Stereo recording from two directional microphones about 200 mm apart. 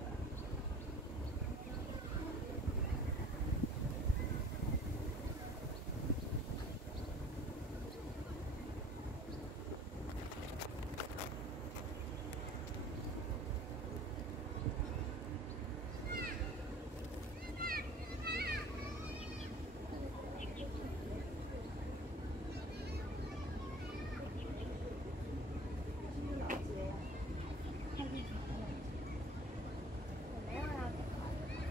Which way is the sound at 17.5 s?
45° right (ahead or behind).